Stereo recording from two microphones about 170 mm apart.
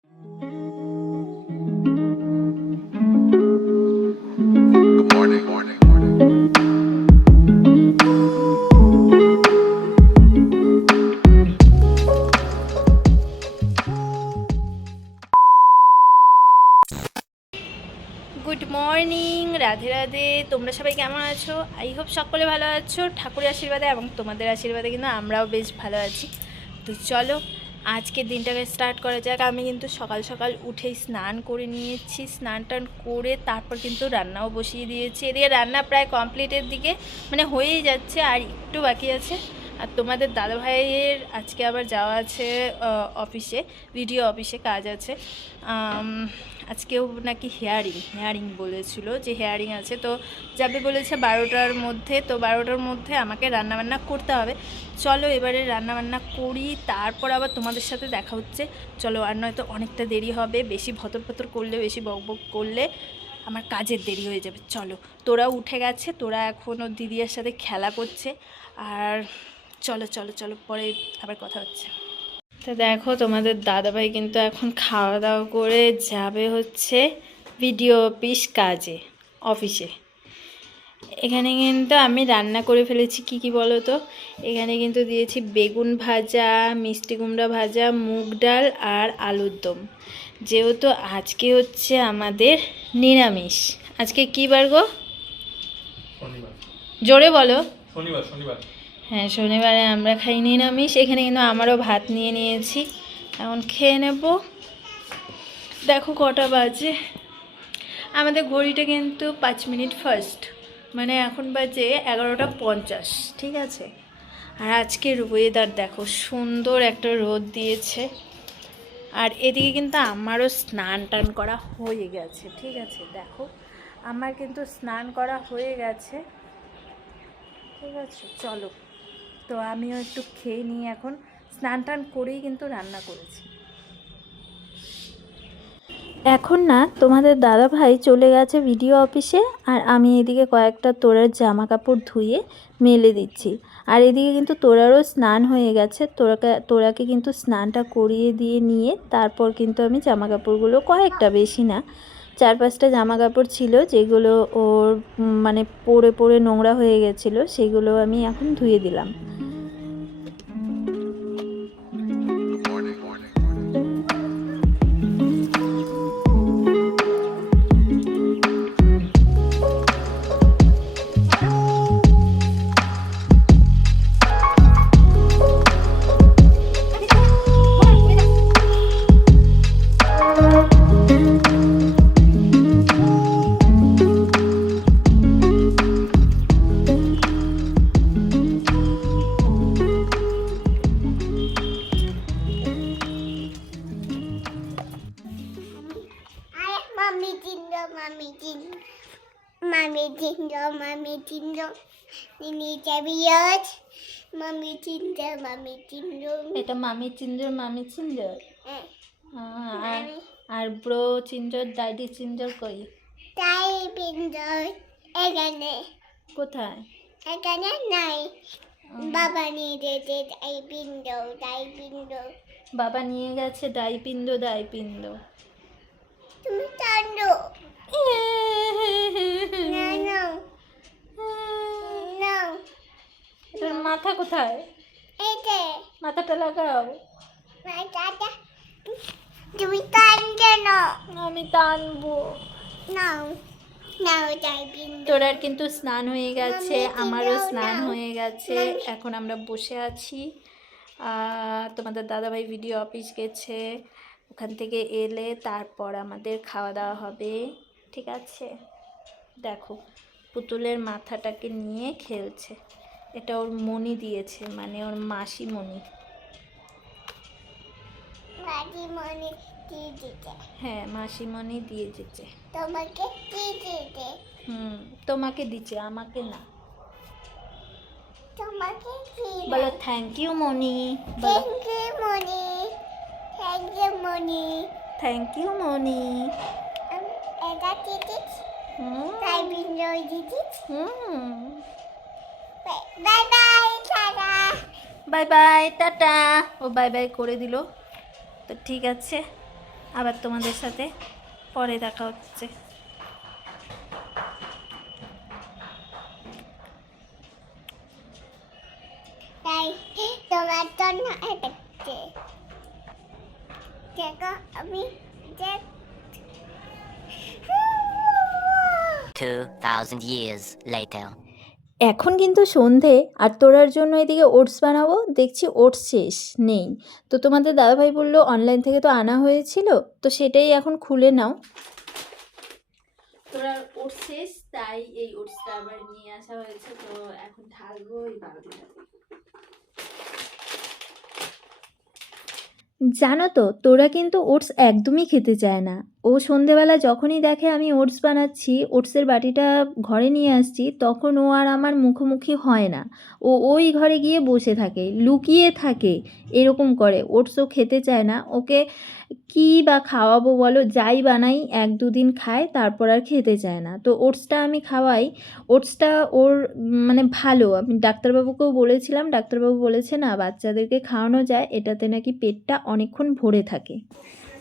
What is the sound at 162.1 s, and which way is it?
Music, centre (ahead or behind).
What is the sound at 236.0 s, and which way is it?
Speech, 15° left (ahead or behind).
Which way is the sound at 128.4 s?
10° right (ahead or behind).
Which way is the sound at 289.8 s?
10° right (ahead or behind).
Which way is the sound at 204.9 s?
25° right (ahead or behind).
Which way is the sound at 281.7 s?
15° right (ahead or behind).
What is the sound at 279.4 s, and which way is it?
A woman's voice, 5° left (ahead or behind).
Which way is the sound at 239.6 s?
Centre (ahead or behind).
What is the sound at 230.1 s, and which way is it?
Child singing, 20° right (ahead or behind).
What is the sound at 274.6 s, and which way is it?
A woman's voice, 5° left (ahead or behind).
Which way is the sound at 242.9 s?
10° right (ahead or behind).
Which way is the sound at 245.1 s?
Centre (ahead or behind).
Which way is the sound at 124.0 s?
10° right (ahead or behind).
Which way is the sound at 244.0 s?
35° right (ahead or behind).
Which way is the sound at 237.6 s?
25° right (ahead or behind).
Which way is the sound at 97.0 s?
5° right (ahead or behind).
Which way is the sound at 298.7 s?
Centre (ahead or behind).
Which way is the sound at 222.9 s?
5° left (ahead or behind).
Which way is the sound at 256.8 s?
20° left (ahead or behind).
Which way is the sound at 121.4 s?
40° right (ahead or behind).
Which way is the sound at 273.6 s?
25° right (ahead or behind).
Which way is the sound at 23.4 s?
5° right (ahead or behind).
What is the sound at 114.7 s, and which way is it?
Speech, 5° left (ahead or behind).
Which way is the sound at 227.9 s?
5° left (ahead or behind).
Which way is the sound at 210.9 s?
10° left (ahead or behind).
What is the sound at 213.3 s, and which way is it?
Child singing, 15° right (ahead or behind).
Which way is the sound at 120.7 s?
15° right (ahead or behind).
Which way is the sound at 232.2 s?
20° right (ahead or behind).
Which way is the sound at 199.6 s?
10° right (ahead or behind).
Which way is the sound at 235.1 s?
25° right (ahead or behind).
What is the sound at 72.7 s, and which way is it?
A woman's voice, centre (ahead or behind).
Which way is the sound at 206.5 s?
5° left (ahead or behind).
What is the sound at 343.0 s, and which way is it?
A woman's voice, 15° left (ahead or behind).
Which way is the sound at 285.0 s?
Centre (ahead or behind).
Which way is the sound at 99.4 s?
Centre (ahead or behind).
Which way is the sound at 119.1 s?
Centre (ahead or behind).